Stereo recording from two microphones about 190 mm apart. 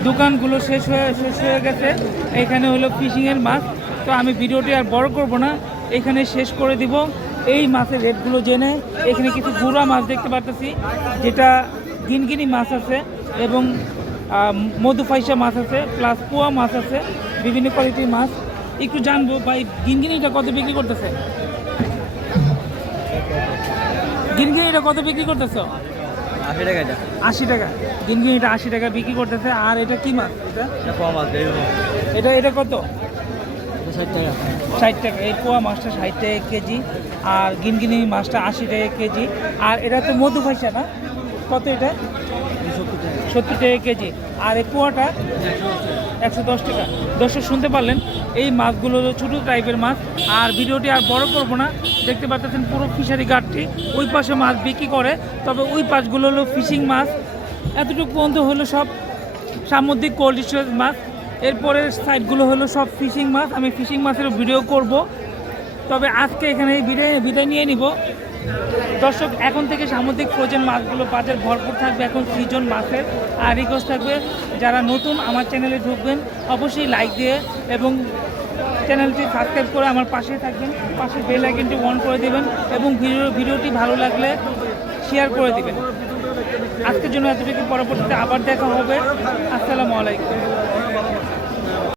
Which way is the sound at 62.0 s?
30° left (ahead or behind).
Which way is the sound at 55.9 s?
10° right (ahead or behind).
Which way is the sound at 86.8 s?
5° left (ahead or behind).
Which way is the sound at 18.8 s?
35° left (ahead or behind).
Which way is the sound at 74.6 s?
5° right (ahead or behind).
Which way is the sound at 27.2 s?
20° left (ahead or behind).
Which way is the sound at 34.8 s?
5° left (ahead or behind).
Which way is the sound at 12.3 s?
5° right (ahead or behind).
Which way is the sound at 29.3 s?
20° left (ahead or behind).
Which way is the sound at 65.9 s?
10° left (ahead or behind).